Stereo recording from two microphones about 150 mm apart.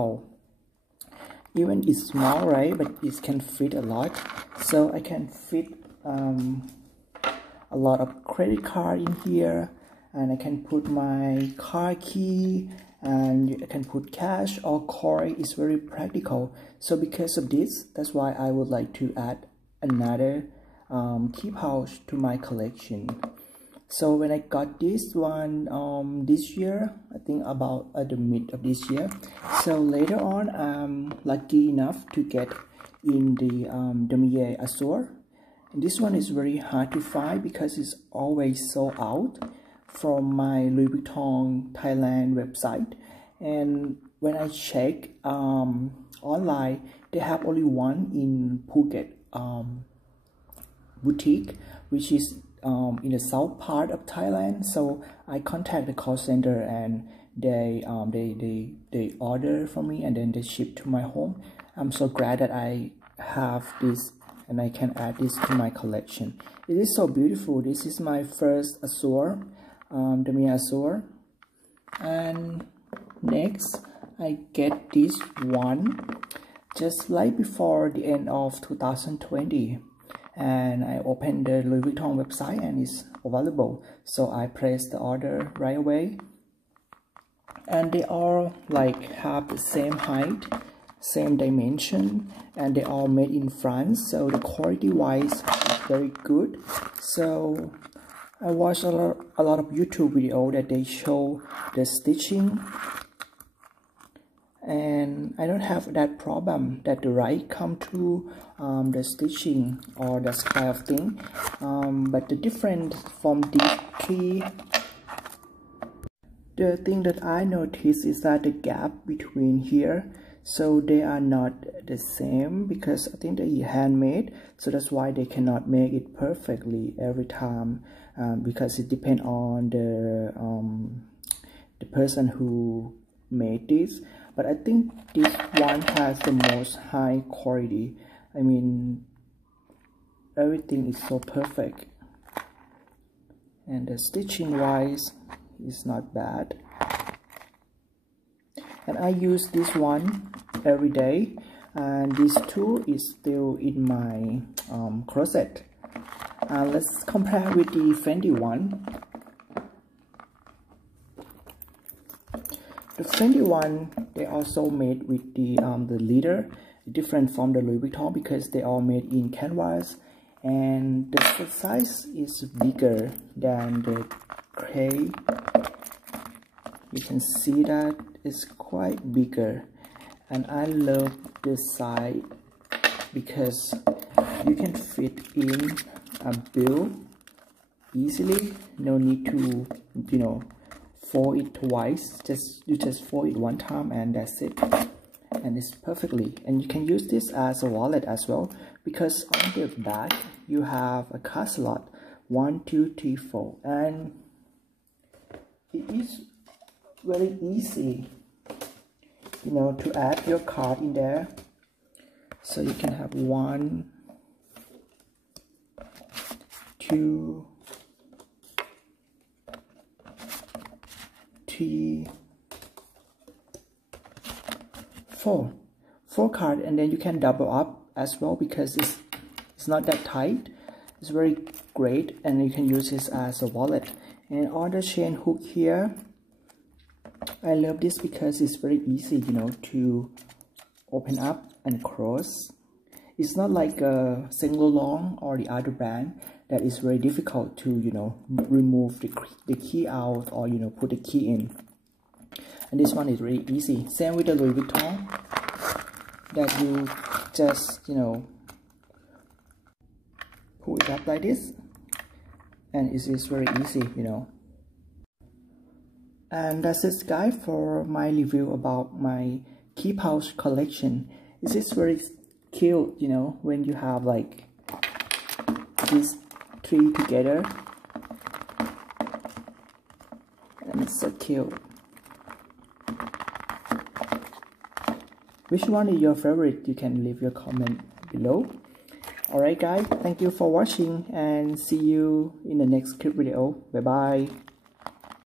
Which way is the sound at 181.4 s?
5° right (ahead or behind).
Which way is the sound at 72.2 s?
20° left (ahead or behind).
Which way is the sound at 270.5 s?
5° right (ahead or behind).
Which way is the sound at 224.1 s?
Centre (ahead or behind).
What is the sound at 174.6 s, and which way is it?
Crumpling, 10° right (ahead or behind).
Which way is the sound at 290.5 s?
10° right (ahead or behind).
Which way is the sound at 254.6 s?
5° right (ahead or behind).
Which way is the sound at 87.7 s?
5° right (ahead or behind).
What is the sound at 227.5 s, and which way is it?
Speech, centre (ahead or behind).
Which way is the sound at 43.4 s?
5° right (ahead or behind).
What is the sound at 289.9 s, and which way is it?
Speech, 30° right (ahead or behind).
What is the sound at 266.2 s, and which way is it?
Speech, 5° right (ahead or behind).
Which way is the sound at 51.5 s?
35° left (ahead or behind).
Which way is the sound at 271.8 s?
10° right (ahead or behind).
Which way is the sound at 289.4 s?
15° right (ahead or behind).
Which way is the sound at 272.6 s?
10° right (ahead or behind).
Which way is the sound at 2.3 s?
Centre (ahead or behind).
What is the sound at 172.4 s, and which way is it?
Speech, 10° right (ahead or behind).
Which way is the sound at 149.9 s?
15° right (ahead or behind).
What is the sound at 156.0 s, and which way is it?
Crumpling, centre (ahead or behind).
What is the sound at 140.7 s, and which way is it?
Speech, 10° right (ahead or behind).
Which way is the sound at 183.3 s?
5° right (ahead or behind).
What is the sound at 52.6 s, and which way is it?
Speech, centre (ahead or behind).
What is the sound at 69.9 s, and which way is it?
Speech, 10° right (ahead or behind).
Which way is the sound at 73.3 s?
Centre (ahead or behind).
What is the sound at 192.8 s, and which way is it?
Speech, 10° right (ahead or behind).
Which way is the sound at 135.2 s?
Centre (ahead or behind).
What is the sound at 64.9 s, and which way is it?
Speech, 10° right (ahead or behind).